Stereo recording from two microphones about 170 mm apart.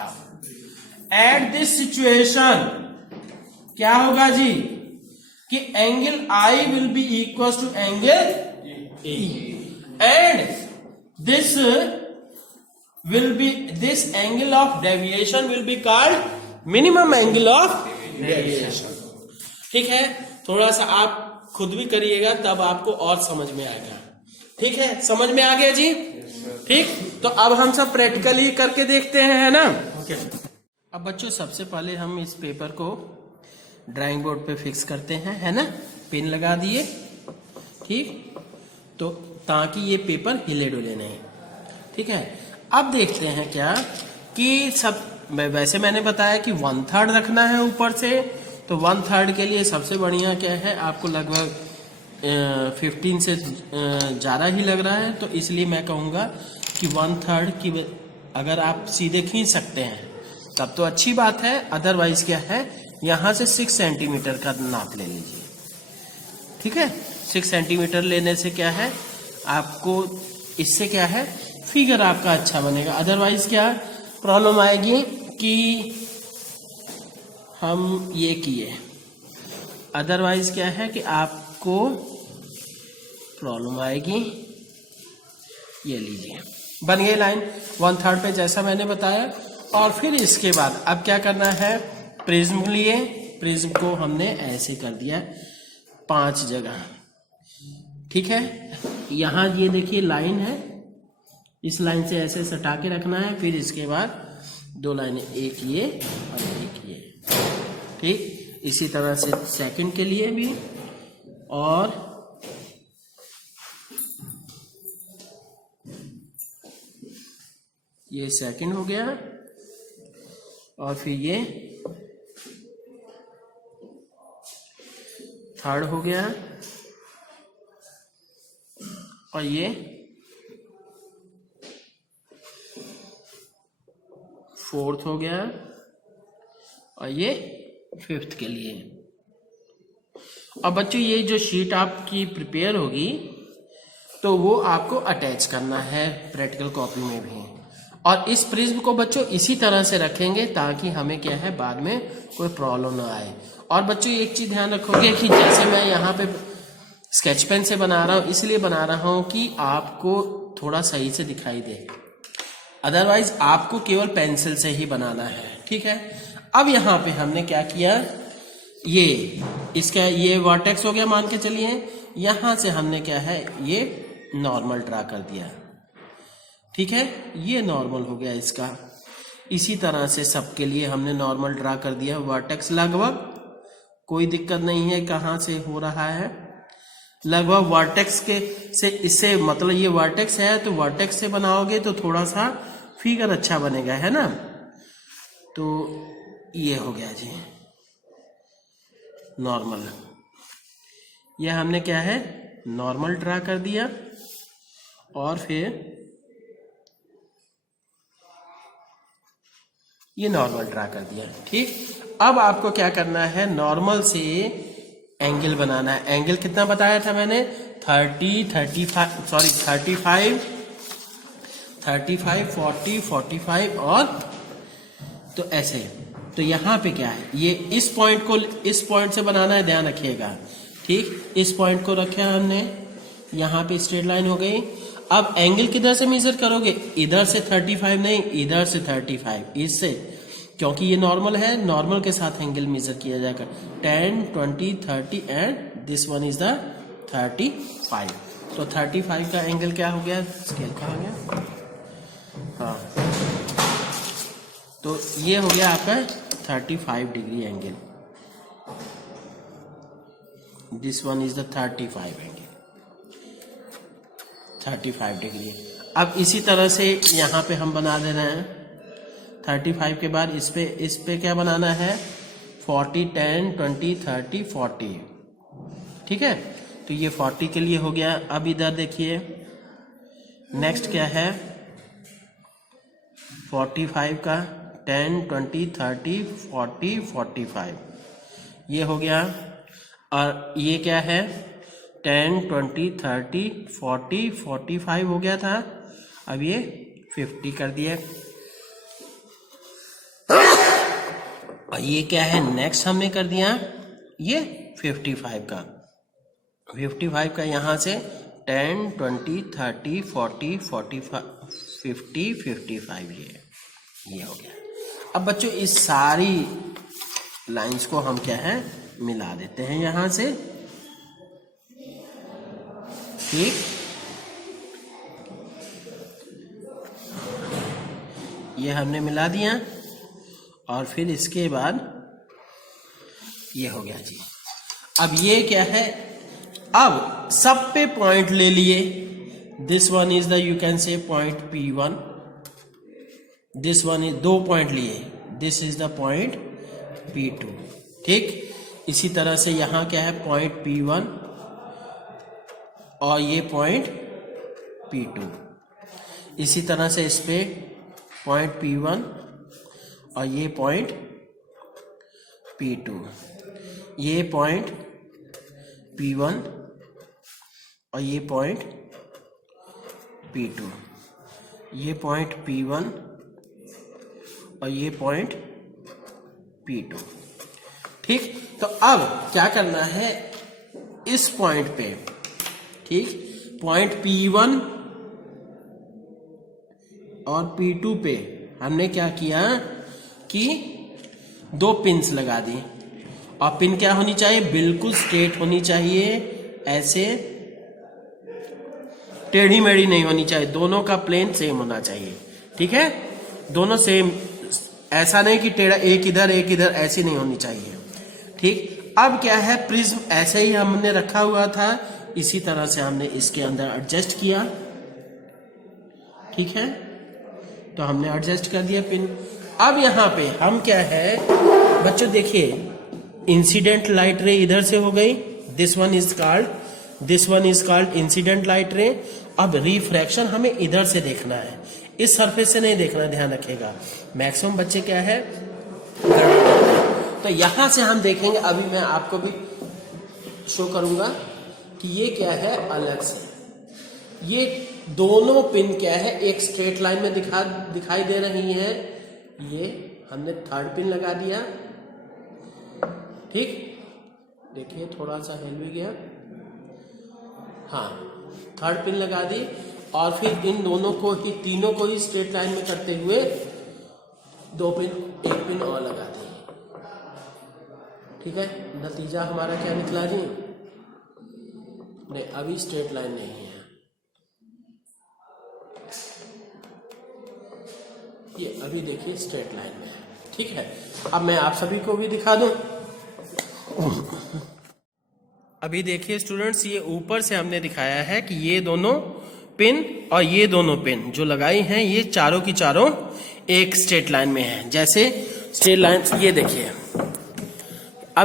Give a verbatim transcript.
At this situation क्या होगा जी कि angle I will be equal to angle A and this will be this angle of deviation will be called minimum angle of deviation. ठीक है, थोड़ा सा आप खुद भी करिएगा तब आपको और समझ में आएगा. ठीक है, समझ में आ गया जी? ठीक, तो अब हम सब प्रैक्टिकली करके देखते हैं, है ना? ओके. अब बच्चों सबसे पहले हम इस पेपर को ड्राइंग बोर्ड पे फिक्स करते हैं, है ना? पेन लगा दिए. ठीक, तो ताकि ये पेपर हिले डुले नहीं. ठीक है, अब देखते हैं क्या कि सब वैसे मैंने बताया कि वन थर्ड रखना है ऊपर से, तो वन थर्ड के लिए सबसे बढ़िया क्या है, आपको लगभग फिफ्टीन से ज़्यादा ही लग रहा है, तो इसलिए मैं कहूँगा कि वन थर्ड की अगर आप सीधे खींच सकते हैं तब तो अच्छी बात है, अदरवाइज क्या है यहाँ से सिक्स सेंटीमीटर का नाप ले लीजिए. ठीक है, सिक्स सेंटीमीटर लेने से क्या है आपको, इससे क्या है फिगर आपका अच्छा बनेगा. अदरवाइज क्या प्रॉब्लम आएगी कि हम ये किए, अदरवाइज क्या है कि आपको प्रॉब्लम आएगी. ये लीजिए, बन गई लाइन वन थर्ड पे जैसा मैंने बताया. और फिर इसके बाद अब क्या करना है, प्रिज्म लिए, प्रिज्म को हमने ऐसे कर दिया पांच जगह. ठीक है, यहाँ ये देखिए लाइन है, इस लाइन से ऐसे सटा के रखना है. फिर इसके बाद दो लाइनें, एक ये और एक ये. ठीक, इसी तरह से सेकंड के लिए भी, और ये सेकंड हो गया, और फिर ये थर्ड हो गया, और ये फोर्थ हो गया, और ये फिफ्थ के लिए. अब बच्चों ये जो शीट आपकी प्रिपेयर होगी तो वो आपको अटैच करना है प्रैक्टिकल कॉपी में भी. और इस प्रिज्म को बच्चों इसी तरह से रखेंगे ताकि हमें क्या है बाद में कोई प्रॉब्लम ना आए. और बच्चों एक चीज ध्यान रखोगे कि जैसे मैं यहाँ पे स्केच पेन से बना रहा हूँ, इसलिए बना रहा हूँ कि आपको थोड़ा सही से दिखाई दे, अदरवाइज आपको केवल पेंसिल से ही बनाना है. ठीक है, अब यहाँ पे हमने क्या किया, ये इसका ये वर्टेक्स हो गया मान के चलिए, यहाँ से हमने क्या है ये नॉर्मल ड्रा कर दिया. ठीक है, ये नॉर्मल हो गया इसका. इसी तरह से सबके लिए हमने नॉर्मल ड्रा कर दिया. वर्टेक्स लगभग कोई दिक्कत नहीं है कहाँ से हो रहा है, लगभग वर्टेक्स के से इससे मतलब ये वर्टेक्स है तो वर्टेक्स से बनाओगे तो थोड़ा सा फिगर अच्छा बनेगा, है ना? तो ये हो गया जी नॉर्मल. ये हमने क्या है नॉर्मल ड्रा कर दिया, और फिर ये नॉर्मल ड्रा कर दिया. ठीक, अब आपको क्या करना है, नॉर्मल से एंगल बनाना है. एंगल कितना बताया था मैंने, thirty, thirty five sorry thirty five, thirty five, forty, forty five, और तो ऐसे. तो यहाँ पे क्या है, ये इस पॉइंट को इस पॉइंट से बनाना है, ध्यान रखिएगा. ठीक, इस पॉइंट को रखा हमने, यहाँ पे स्ट्रेट लाइन हो गई. अब एंगल किधर से मेजर करोगे, इधर से थर्टी फाइव नहीं, इधर से थर्टी फाइव, इससे, क्योंकि ये नॉर्मल है, नॉर्मल के साथ एंगल मेजर किया जाएगा. Ten, twenty, thirty and this one is the thirty five. तो थर्टी फाइव का एंगल क्या हो गया, स्केल कहाँ गया, हाँ, तो ये हो गया आपका thirty five degree angle. This one is the thirty five angle. Thirty five degree. अब इसी तरह से यहाँ पे हम बना दे रहे हैं थर्टी फाइव के बाद इस पे इस पे क्या बनाना है forty, ten, twenty, thirty, forty. ठीक है, तो ये फोर्टी के लिए हो गया। अब इधर देखिए नेक्स्ट क्या है फोर्टी फाइव का ten, twenty, thirty, forty, forty five, ये हो गया। और ये क्या है ten, twenty, thirty, forty, forty five हो गया था, अब ये फिफ्टी कर दिए। और ये क्या है नेक्स्ट हमने कर दिया ये फिफ्टी फाइव का फिफ्टी फाइव का यहाँ से ten, twenty, thirty, forty, forty five, fifty, fifty five, ये ये हो गया। अब बच्चों इस सारी लाइंस को हम क्या है मिला देते हैं यहाँ से। ठीक, ये हमने मिला दिया और फिर इसके बाद ये हो गया जी। अब ये क्या है, अब सब पे पॉइंट ले लिए। This one is the you can say point P one, this one is दो पॉइंट लिए, this is the point P to. ठीक, इसी तरह से यहां क्या है पॉइंट पी वन और ये पॉइंट पी टू। इसी तरह से इस पे पॉइंट पी वन और ये पॉइंट पी टू, ये पॉइंट पी वन और ये पॉइंट पी टू, ये पॉइंट पी वन और ये पॉइंट पी टू। ठीक, तो अब क्या करना है इस पॉइंट पे, ठीक, पॉइंट पी वन और पी टू पे हमने क्या किया कि दो पिन्स लगा दी और पिन क्या होनी चाहिए बिल्कुल स्ट्रेट होनी चाहिए, ऐसे टेढ़ी मेढ़ी नहीं होनी चाहिए, दोनों का प्लेन सेम होना चाहिए। ठीक है, दोनों सेम, ऐसा नहीं कि टेढ़ा एक इधर एक इधर, ऐसी नहीं होनी चाहिए। ठीक, अब क्या है प्रिज्म ऐसे ही हमने रखा हुआ था, इसी तरह से हमने इसके अंदर एडजस्ट किया। ठीक है, तो हमने एडजस्ट कर दिया पिन। अब यहां पे हम क्या है बच्चों देखिए इंसिडेंट लाइट रे इधर से हो गई, this one is called this one is called incident light रे। अब रिफ्रैक्शन हमें इधर से देखना है, इस सरफेस से नहीं देखना, ध्यान रखिएगा। मैक्सिमम बच्चे क्या है तो यहां से हम देखेंगे, अभी मैं आपको भी शो करूंगा कि ये क्या है अलग से, ये दोनों पिन क्या है एक स्ट्रेट लाइन में दिखा दिखाई दे रही है। ये हमने थर्ड पिन लगा दिया। ठीक, देखिए थोड़ा सा हिल भी गया, हाँ थर्ड पिन लगा दी और फिर इन दोनों को ही तीनों को ही स्ट्रेट लाइन में करते हुए दो पिन एक पिन और लगा दी। ठीक है, नतीजा हमारा क्या निकला जी, नहीं अभी स्ट्रेट लाइन नहीं है, ये अभी देखिए स्ट्रेट लाइन में है। ठीक है, अब मैं आप सभी को भी दिखा दूं। अभी देखिए स्टूडेंट्स, ये ऊपर से हमने दिखाया है कि ये दोनों पिन और ये दोनों पिन जो लगाई हैं ये चारों की चारों एक स्ट्रेट लाइन में है। जैसे स्ट्रेट लाइन ये देखिए,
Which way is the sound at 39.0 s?
30° right (ahead or behind).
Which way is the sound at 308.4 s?
Centre (ahead or behind).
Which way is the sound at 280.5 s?
15° right (ahead or behind).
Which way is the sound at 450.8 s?
25° right (ahead or behind).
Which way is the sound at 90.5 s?
20° right (ahead or behind).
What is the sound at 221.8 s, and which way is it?
Speech, 25° right (ahead or behind).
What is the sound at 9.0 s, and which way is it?
A man's voice, 35° left (ahead or behind).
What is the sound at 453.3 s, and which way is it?
A man's voice, 25° right (ahead or behind).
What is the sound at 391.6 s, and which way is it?
Speech, 30° right (ahead or behind).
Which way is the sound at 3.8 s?
20° left (ahead or behind).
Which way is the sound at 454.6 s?
25° right (ahead or behind).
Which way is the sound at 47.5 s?
15° right (ahead or behind).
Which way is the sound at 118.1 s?
25° right (ahead or behind).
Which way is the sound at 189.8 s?
25° right (ahead or behind).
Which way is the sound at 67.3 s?
Centre (ahead or behind).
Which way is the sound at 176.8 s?
35° right (ahead or behind).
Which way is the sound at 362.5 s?
25° right (ahead or behind).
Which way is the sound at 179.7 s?
20° right (ahead or behind).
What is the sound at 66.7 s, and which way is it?
A woman's voice, 15° right (ahead or behind).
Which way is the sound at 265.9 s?
20° right (ahead or behind).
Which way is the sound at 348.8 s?
30° right (ahead or behind).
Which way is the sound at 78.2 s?
25° right (ahead or behind).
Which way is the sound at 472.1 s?
25° right (ahead or behind).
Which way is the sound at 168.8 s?
25° right (ahead or behind).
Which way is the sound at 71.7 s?
25° right (ahead or behind).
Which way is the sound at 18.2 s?
50° right (ahead or behind).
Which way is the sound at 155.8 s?
20° right (ahead or behind).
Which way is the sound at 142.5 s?
10° right (ahead or behind).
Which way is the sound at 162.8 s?
35° right (ahead or behind).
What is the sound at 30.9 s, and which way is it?
Speech, 30° right (ahead or behind).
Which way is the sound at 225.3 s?
25° right (ahead or behind).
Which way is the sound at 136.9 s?
5° right (ahead or behind).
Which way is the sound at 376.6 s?
10° right (ahead or behind).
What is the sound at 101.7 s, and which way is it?
A woman's voice, 15° right (ahead or behind).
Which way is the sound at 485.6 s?
Centre (ahead or behind).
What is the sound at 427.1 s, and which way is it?
A man's voice, 45° right (ahead or behind).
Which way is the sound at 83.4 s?
Centre (ahead or behind).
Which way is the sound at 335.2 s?
35° right (ahead or behind).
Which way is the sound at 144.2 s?
20° right (ahead or behind).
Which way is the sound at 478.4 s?
25° right (ahead or behind).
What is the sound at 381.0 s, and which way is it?
A woman's voice, 20° right (ahead or behind).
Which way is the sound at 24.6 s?
30° right (ahead or behind).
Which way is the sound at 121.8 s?
Centre (ahead or behind).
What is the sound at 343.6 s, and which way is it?
A man's voice, 35° right (ahead or behind).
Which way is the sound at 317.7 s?
20° right (ahead or behind).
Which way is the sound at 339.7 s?
35° right (ahead or behind).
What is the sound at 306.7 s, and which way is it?
Speech, centre (ahead or behind).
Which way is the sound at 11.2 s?
25° left (ahead or behind).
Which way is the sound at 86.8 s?
15° right (ahead or behind).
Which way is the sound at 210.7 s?
15° right (ahead or behind).